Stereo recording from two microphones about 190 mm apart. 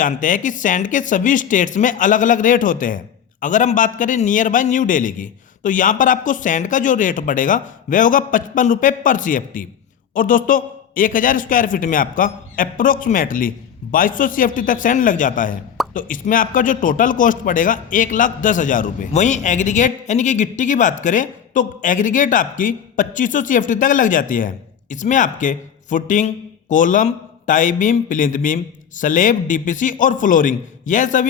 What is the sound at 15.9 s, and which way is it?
A man's voice, 45° left (ahead or behind).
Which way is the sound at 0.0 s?
45° left (ahead or behind).